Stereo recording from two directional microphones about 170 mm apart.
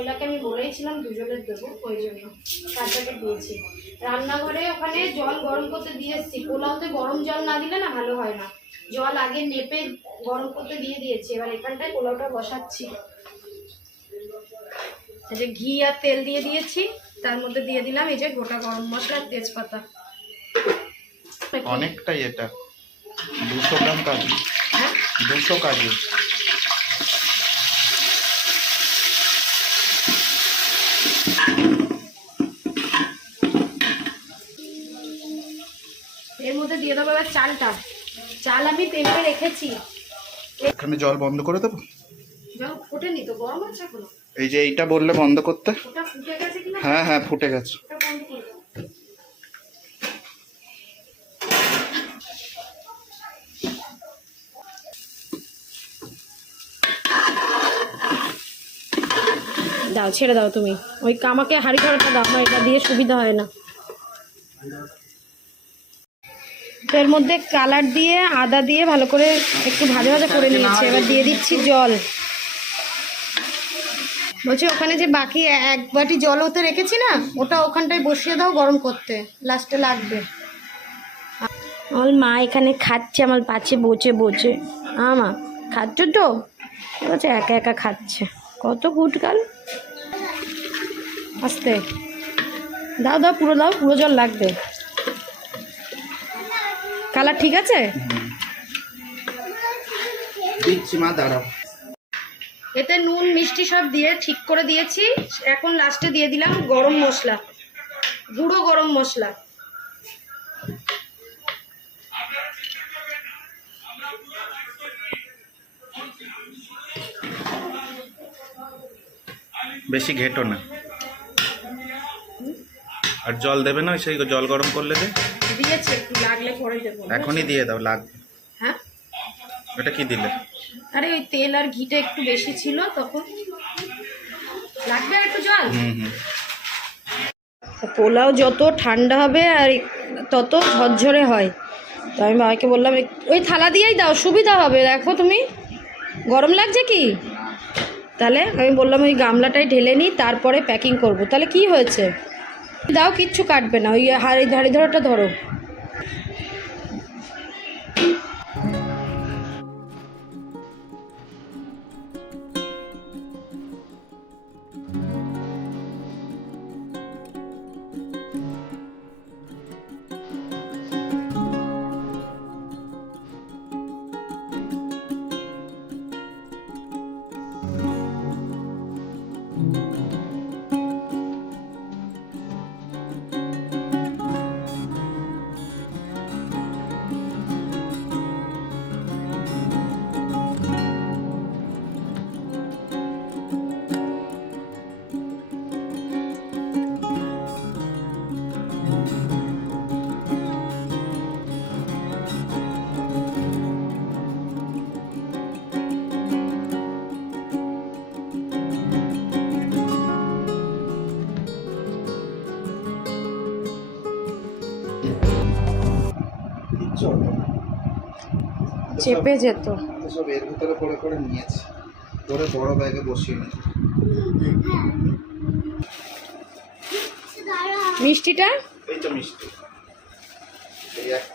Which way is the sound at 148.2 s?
10° right (ahead or behind).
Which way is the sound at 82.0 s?
35° right (ahead or behind).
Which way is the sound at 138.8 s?
5° right (ahead or behind).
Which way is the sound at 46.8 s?
10° left (ahead or behind).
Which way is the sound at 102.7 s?
80° left.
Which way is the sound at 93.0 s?
20° right (ahead or behind).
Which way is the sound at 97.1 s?
15° right (ahead or behind).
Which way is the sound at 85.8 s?
20° right (ahead or behind).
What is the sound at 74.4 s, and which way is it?
A woman's voice, 15° right (ahead or behind).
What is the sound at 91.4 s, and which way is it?
A woman's voice, 15° right (ahead or behind).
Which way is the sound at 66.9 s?
10° right (ahead or behind).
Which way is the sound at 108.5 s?
75° left (ahead or behind).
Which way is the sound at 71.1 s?
20° right (ahead or behind).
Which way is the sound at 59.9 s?
35° right (ahead or behind).